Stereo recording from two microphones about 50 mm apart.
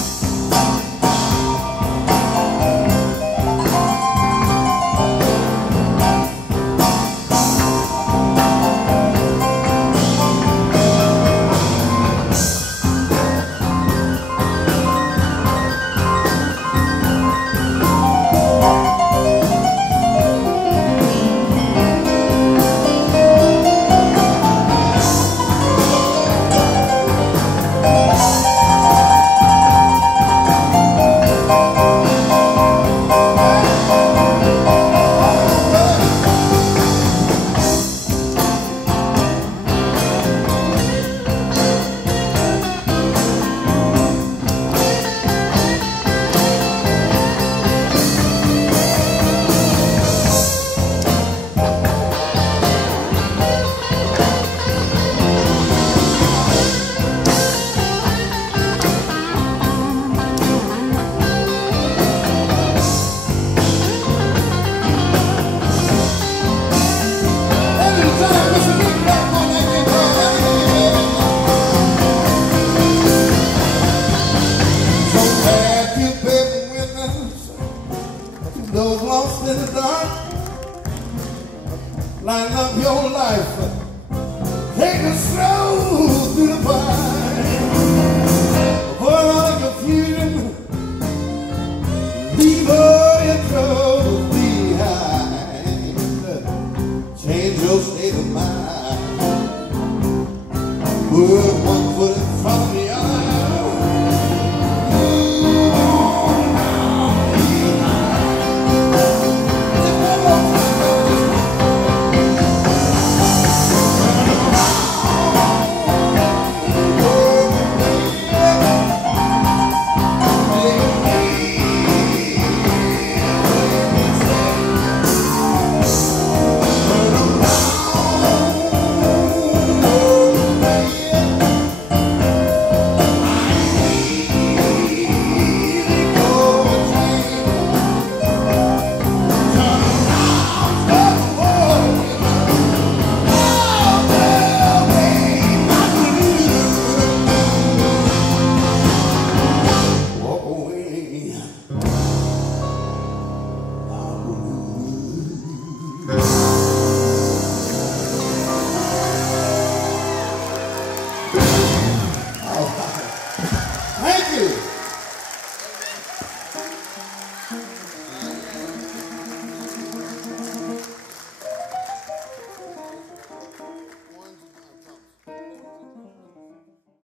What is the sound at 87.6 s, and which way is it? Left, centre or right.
Music, centre.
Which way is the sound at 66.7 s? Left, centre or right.
Centre.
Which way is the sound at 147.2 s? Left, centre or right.
Centre.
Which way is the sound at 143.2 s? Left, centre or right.
Centre.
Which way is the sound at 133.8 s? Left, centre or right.
Centre.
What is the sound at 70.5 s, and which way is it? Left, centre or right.
Music, centre.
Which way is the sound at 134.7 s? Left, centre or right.
Centre.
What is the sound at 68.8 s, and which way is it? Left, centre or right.
Music, centre.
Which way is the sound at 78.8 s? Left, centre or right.
Right.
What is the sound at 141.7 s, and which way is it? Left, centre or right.
Music, centre.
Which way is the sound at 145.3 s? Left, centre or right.
Centre.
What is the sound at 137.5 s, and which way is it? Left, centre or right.
Music, centre.